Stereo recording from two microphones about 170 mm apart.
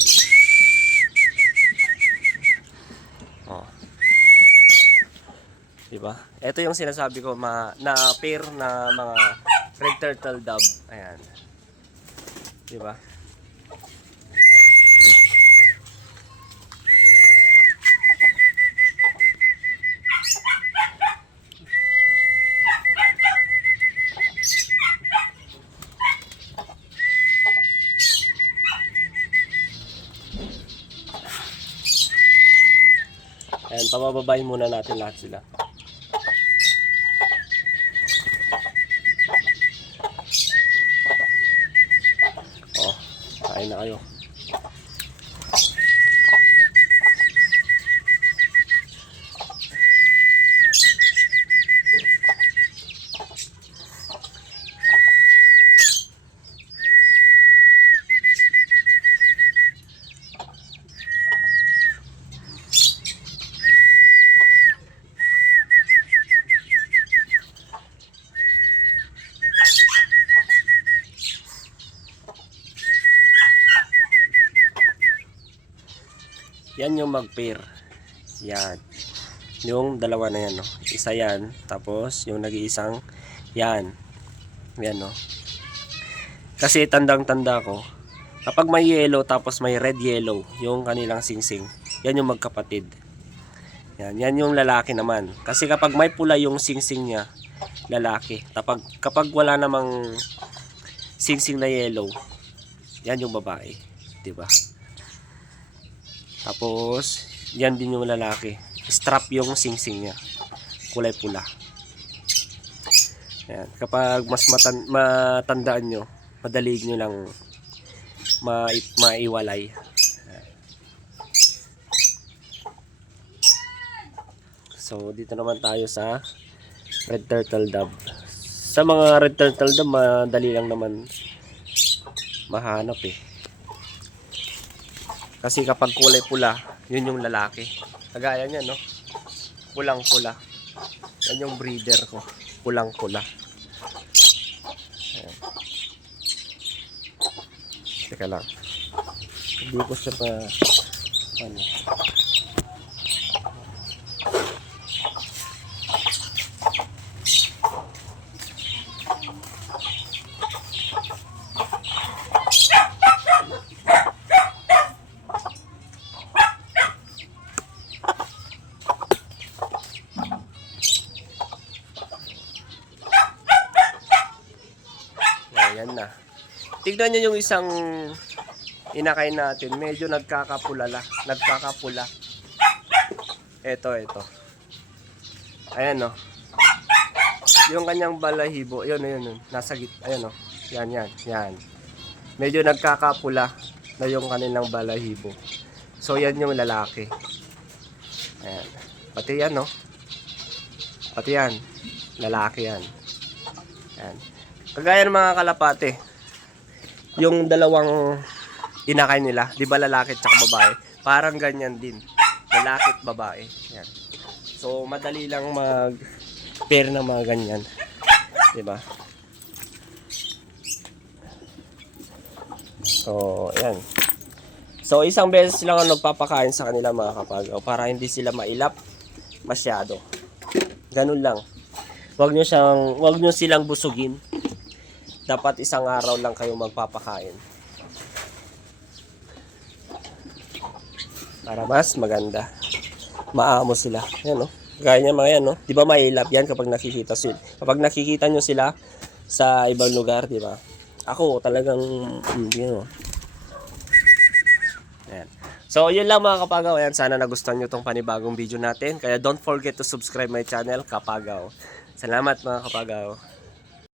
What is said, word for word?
Oh. Diba? Ito yung sinasabi ko ma na pair na mga red turtle dove. Ayan. Diba? Ayan, pabababayin muna natin lahat sila. Oh, kain na kayo. Yan yung mag-pair. Yan. Yung dalawa na yan, no? Isa yan. Tapos, yung nag-iisang yan. Yan, no? Kasi tandang-tanda ko, kapag may yellow tapos may red-yellow, yung kanilang singsing, yan yung magkapatid. Yan. Yan yung lalaki naman. Kasi kapag may pula yung singsing niya, lalaki. Kapag, kapag wala namang singsing na yellow, yan yung babae. Diba? Tapos, yan din yung lalaki. Strap yung singsing niya. Kulay pula. Ayan. Kapag mas matan matandaan nyo, madali nyo lang ma maiwalay. So, dito naman tayo sa red turtle dove. Sa mga red turtle dove, madali lang naman mahanap eh. Kasi kapag kulay pula, yun yung lalaki. Kagaya niya, no? Pulang-pula. Yan yung breeder ko. Pulang-pula. Ayan. Teka lang. Hindi ko siya pa... Ano? Ayan na. Tignan nyo yung isang inakain natin. Medyo nagkakapulala. Nagkakapula. Ito, ito. Ayan, no. Yung kanyang balahibo. Yun, yun, yun. Nasa git. Ayan, no. Yan, yan, yan. Medyo nagkakapula na yung kanilang balahibo. So, yan yung lalaki. Ayan. Pati yan, no. Pati yan. Lalaki yan. Ayan. Kagaya ng mga kalapate, yung dalawang inakay nila, di ba lalaki at babae, parang ganyan din, lalaki at babae. Yan. So madali lang mag pair ng mga ganyan, di ba? So yan. So isang beses lang ang nagpapakain sa kanila mga kapagaw para hindi sila mailap masyado. Ganun lang. Huwag nyo siyang, huwag nyo silang busugin. Dapat isang araw lang kayo magpapakain. Para mas maganda. Maamo sila. Yan, no? Gaya niya mga yan, no? Di ba mailap yan kapag nakikita sila? Kapag nakikita nyo sila sa ibang lugar, di ba? Ako talagang, hindi, no? Yan. So, yun lang mga kapagaw. Ayan, sana nagustuhan nyo itong panibagong video natin. Kaya don't forget to subscribe my channel, Kapagaw. Salamat mga kapagaw.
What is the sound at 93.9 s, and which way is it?
Speech, centre (ahead or behind).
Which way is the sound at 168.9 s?
30° right (ahead or behind).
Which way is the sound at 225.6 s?
5° left (ahead or behind).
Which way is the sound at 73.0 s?
10° left (ahead or behind).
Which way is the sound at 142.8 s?
5° left (ahead or behind).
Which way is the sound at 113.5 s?
10° left (ahead or behind).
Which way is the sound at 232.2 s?
20° right (ahead or behind).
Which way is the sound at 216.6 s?
35° left (ahead or behind).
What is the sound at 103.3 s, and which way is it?
Speech, 5° right (ahead or behind).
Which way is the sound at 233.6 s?
25° left (ahead or behind).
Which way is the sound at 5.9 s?
30° left (ahead or behind).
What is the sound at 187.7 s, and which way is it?
Speech, 15° right (ahead or behind).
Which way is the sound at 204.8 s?
Centre (ahead or behind).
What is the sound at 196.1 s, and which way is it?
Speech, 10° right (ahead or behind).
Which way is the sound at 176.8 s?
5° left (ahead or behind).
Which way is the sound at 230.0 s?
80° left.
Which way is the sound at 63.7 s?
5° left (ahead or behind).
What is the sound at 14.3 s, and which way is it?
Whistle, 20° left (ahead or behind).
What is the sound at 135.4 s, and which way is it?
Speech, 35° left (ahead or behind).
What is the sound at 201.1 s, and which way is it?
Speech, 10° right (ahead or behind).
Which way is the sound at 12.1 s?
20° left (ahead or behind).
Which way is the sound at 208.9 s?
10° left (ahead or behind).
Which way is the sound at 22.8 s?
10° right (ahead or behind).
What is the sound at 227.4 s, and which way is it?
Speech, 5° left (ahead or behind).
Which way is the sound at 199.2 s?
10° right (ahead or behind).